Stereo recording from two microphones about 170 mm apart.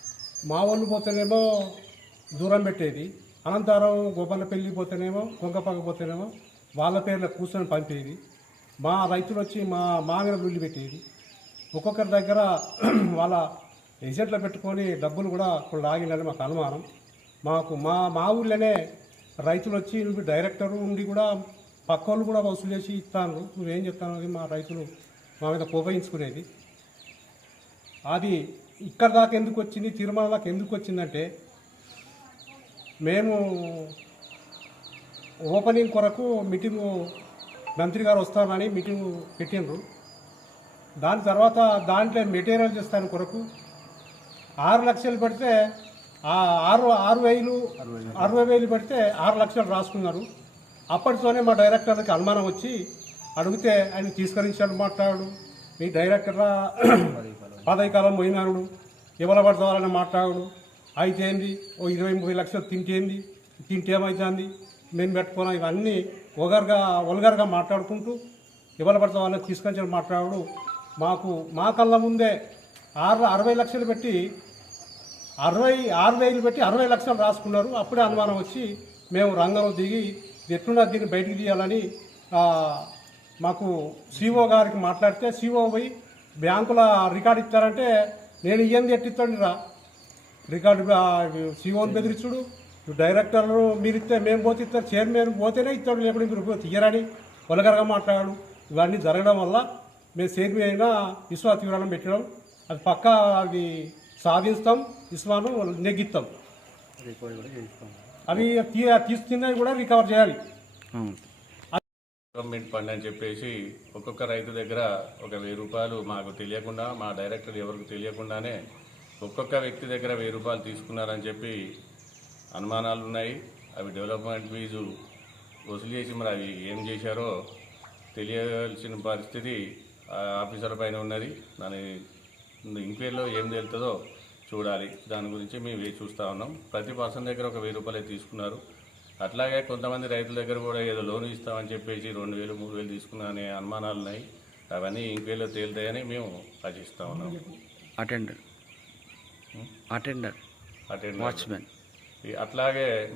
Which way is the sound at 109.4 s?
5° left (ahead or behind).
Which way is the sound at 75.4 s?
5° left (ahead or behind).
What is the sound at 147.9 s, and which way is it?
A man's voice, 5° left (ahead or behind).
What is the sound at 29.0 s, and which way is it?
A man's voice, 10° left (ahead or behind).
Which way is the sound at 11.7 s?
10° left (ahead or behind).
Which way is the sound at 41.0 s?
10° left (ahead or behind).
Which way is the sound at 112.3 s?
5° left (ahead or behind).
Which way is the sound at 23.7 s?
10° left (ahead or behind).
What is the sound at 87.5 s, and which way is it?
A man's voice, 5° left (ahead or behind).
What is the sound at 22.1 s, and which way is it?
A man's voice, 10° left (ahead or behind).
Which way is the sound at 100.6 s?
10° left (ahead or behind).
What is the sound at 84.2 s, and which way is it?
A man's voice, 10° left (ahead or behind).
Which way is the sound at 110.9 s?
Centre (ahead or behind).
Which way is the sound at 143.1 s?
5° left (ahead or behind).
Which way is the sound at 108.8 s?
5° left (ahead or behind).